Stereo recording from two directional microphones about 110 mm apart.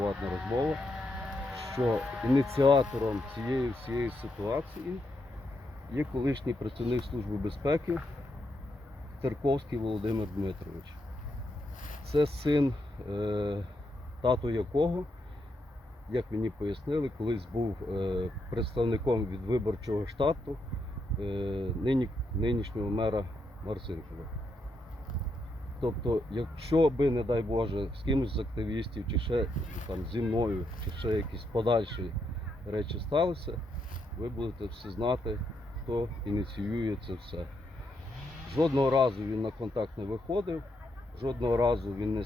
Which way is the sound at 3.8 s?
15° right (ahead or behind).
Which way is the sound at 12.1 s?
60° right (ahead or behind).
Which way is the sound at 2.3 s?
45° right (ahead or behind).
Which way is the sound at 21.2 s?
50° right (ahead or behind).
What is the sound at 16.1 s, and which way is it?
Speech, 50° right (ahead or behind).